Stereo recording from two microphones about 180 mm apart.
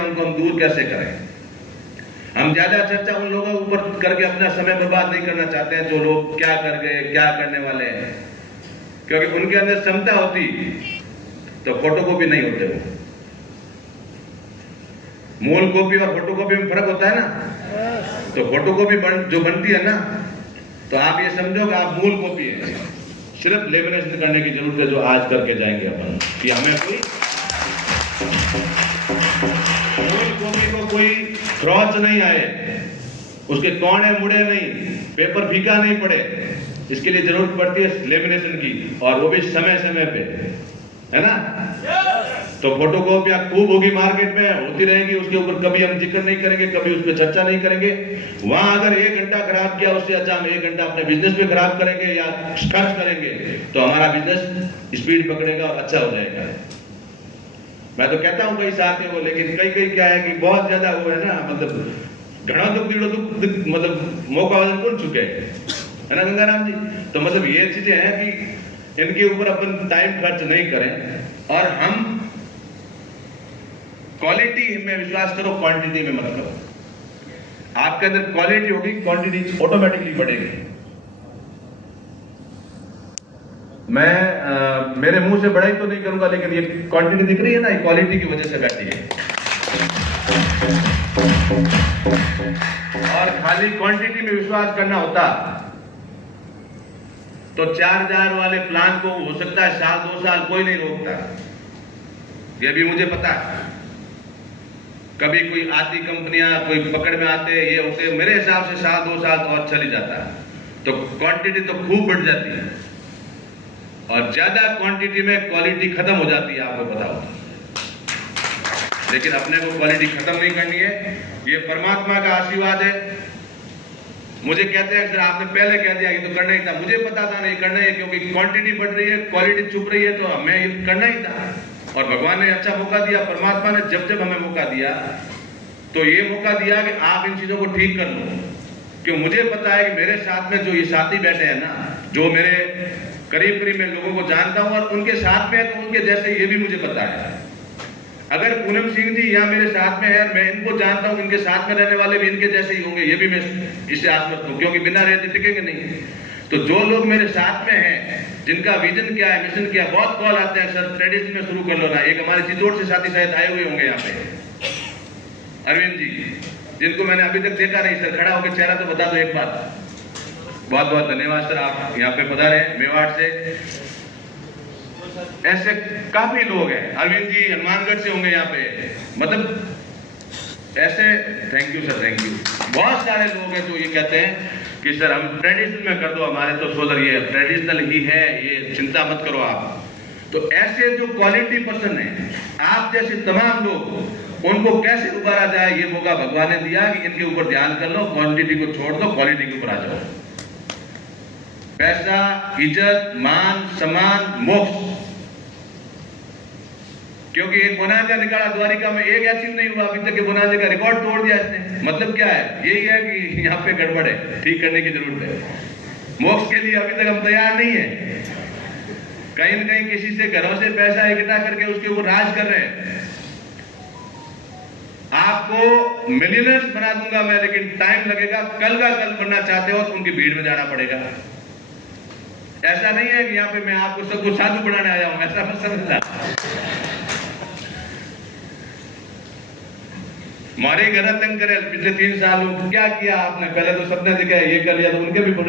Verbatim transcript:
उनको हम दूर कैसे करें। हम ज्यादा चर्चा उन लोगों के ऊपर करके अपना समय बर्बाद नहीं करना चाहते हैं जो लोग क्या कर गए, क्या करने वाले हैं, क्योंकि उनके अंदर क्षमता होती तो फोटोकॉपी नहीं होते। वो मूल कॉपी और फोटोकॉपी में फर्क होता है ना। तो फोटोकॉपी बन, जो बनती है ना, तो आप ये समझो कि आप मूल कॉपी है, सिर्फ लेमिनेशन करने की जरूरत है, जो आज करके जाएंगे अपन कि हमें कोई मूल कॉपी को कोई क्रॉच नहीं आए, उसके कोने मुड़े नहीं, पेपर फीका नहीं पड़े, इसके लिए जरूरत पड़ती है लेमिनेशन की, और वो भी समय समय पे, है ना। तो फोटोकॉपियां खूब होगी मार्केट में, होती रहेगी, उसके ऊपर कभी हम जिक्र नहीं करेंगे, कभी उस पर चर्चा नहीं करेंगे। वहां अगर एक घंटा खराब किया, उससे अच्छा हम एक घंटा अपने बिजनेस पे खराब करेंगे या खर्च करेंगे, तो हमारा बिजनेस स्पीड पकड़ेगा और अच्छा हो जाएगा। मैं तो कहता हूं कई साथियों को, लेकिन कई कई क्या है कि बहुत ज्यादा वो है ना, मतलब घना दुख दुख मतलब मौका भूल चुके हैं, है ना गंगाराम जी। तो मतलब ये चीजें हैं कि इनके ऊपर अपन टाइम खर्च नहीं करें, और हम क्वालिटी में विश्वास करो, क्वांटिटी में मत करो। आपके अंदर क्वालिटी होगी, क्वांटिटी ऑटोमेटिकली बढ़ेगी। मैं आ, मेरे मुंह से बढ़ाई तो नहीं करूंगा, लेकिन ये क्वांटिटी दिख रही है ना, ये क्वालिटी की वजह से बैठी है। और खाली क्वांटिटी में विश्वास करना होता तो चार हजार वाले प्लान को हो सकता है साल दो साल कोई नहीं रोकता, ये भी मुझे पता। कभी कोई आती कंपनियां कोई पकड़ में आते, ये होते, मेरे हिसाब से साल दो साल और चली जाता है। तो क्वांटिटी तो खूब बढ़ जाती है, और ज्यादा क्वांटिटी में क्वालिटी खत्म हो जाती है, आपको पता होता। लेकिन अपने को क्वालिटी खत्म नहीं करनी है, ये परमात्मा का आशीर्वाद है। मुझे कहते हैं सर आपने पहले कह दिया, ये तो करना ही था। मुझे पता था नहीं करना है, क्योंकि क्वांटिटी बढ़ रही है, क्वालिटी चुप रही है, तो हमें ये करना ही था। और भगवान ने अच्छा मौका दिया, परमात्मा ने जब जब हमें मौका दिया, तो ये मौका दिया कि आप इन चीजों को ठीक कर लो। क्यों मुझे पता है कि मेरे साथ में जो ये साथी बैठे हैं ना, जो मेरे करीब करीब मैं लोगों को जानता हूं और उनके साथ में है, तो उनके जैसे ये भी मुझे पता है। अगर पूनम सिंह जी यहाँ मेरे साथ में है, मैं इनको जानता हूँ, इनके साथ में रहने वाले भी इनके जैसे ही होंगे, ये भी मैं इससे आश्वस्त हूँ, क्योंकि बिना रहते टिकेंगे नहीं। तो जो लोग मेरे साथ में हैं, जिनका विजन क्या है, मिशन क्या है, बहुत कॉल आते हैं सर ट्रेडिशन में शुरू कर लो ना। एक हमारे चित्तौड़ से साथी शायद आए हुए होंगे यहाँ पे, अरविंद जी, जिनको मैंने अभी तक देखा नहीं। सर खड़ा होकर चेहरा तो बता दो एक बार। बहुत बहुत धन्यवाद सर, आप यहाँ पे पधारे मेवाड़ से। ऐसे काफी लोग हैं, अरविंद जी हनुमानगढ़ से होंगे यहाँ पे, मतलब ऐसे। Thank you sir, thank you. बहुत सारे लोग हैं जो ये कहते हैं कि सर हम ट्रेडिशनल में कर दो हमारे, तो सोलर ये ट्रेडिशनल ही है, ये चिंता मत करो आप। तो ऐसे जो क्वालिटी पर्सन है, आप जैसे तमाम लोग, उनको कैसे उबारा जाए, ये मौका भगवान ने दिया कि इनके ऊपर ध्यान कर लो, क्वांटिटी को छोड़ दो, क्वालिटी के ऊपर आ जाओ। पैसा, इज्जत, मान, सम्मान, मोक्ष। क्योंकि एक बोनांजा निकाला द्वारिका में, एक अचीव नहीं हुआ अभी तक के बोनांजे का रिकॉर्ड तोड़ दिया इसने। मतलब क्या है, यही है कि यहाँ पे गड़बड़ है, ठीक करने की जरूरत है। मोक्ष के लिए अभी तक हम तैयार नहीं है। कहीं न कहीं किसी से घरों से पैसा इकट्ठा करके उसके ऊपर राज कर रहे हैं। आपको मिलियनर्स बना दूंगा मैं, लेकिन टाइम लगेगा। कल का कल बनना चाहते हो तो उनकी भीड़ में जाना पड़ेगा। ऐसा नहीं है कि यहाँ पे मैं आपको सबको साधु बनाने आया हूं, ऐसा मत समझना। मारे घर तंग करे पिछले तीन सालों क्या किया आपने, पहले तो सपने दिखाए, ये कर लिया, तो उनके भी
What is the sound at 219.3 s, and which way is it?
A man's voice, 65° right (ahead or behind).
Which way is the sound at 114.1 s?
90° right.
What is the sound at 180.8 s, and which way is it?
A man's voice, 70° right (ahead or behind).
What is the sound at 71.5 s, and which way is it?
A man's voice, 60° right (ahead or behind).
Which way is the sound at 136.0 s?
75° right (ahead or behind).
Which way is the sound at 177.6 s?
70° right (ahead or behind).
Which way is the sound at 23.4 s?
45° right (ahead or behind).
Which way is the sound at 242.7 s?
55° right (ahead or behind).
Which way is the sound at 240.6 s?
75° right (ahead or behind).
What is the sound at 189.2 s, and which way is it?
A man's voice, 55° right (ahead or behind).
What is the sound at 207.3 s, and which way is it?
A man's voice, 65° right (ahead or behind).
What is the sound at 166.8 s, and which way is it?
A man's voice, 70° right (ahead or behind).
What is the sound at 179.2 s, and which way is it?
A man's voice, 70° right (ahead or behind).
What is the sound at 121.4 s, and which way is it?
A man's voice, 75° right (ahead or behind).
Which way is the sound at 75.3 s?
45° right (ahead or behind).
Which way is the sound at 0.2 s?
60° right (ahead or behind).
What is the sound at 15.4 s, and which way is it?
A man's voice, 70° right (ahead or behind).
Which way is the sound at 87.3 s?
65° right (ahead or behind).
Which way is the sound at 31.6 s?
45° right (ahead or behind).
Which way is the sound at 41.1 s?
45° right (ahead or behind).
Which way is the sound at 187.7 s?
25° right (ahead or behind).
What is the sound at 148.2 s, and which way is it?
A man's voice, 65° right (ahead or behind).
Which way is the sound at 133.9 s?
70° right (ahead or behind).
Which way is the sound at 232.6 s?
65° right (ahead or behind).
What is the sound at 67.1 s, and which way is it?
A man's voice, 40° right (ahead or behind).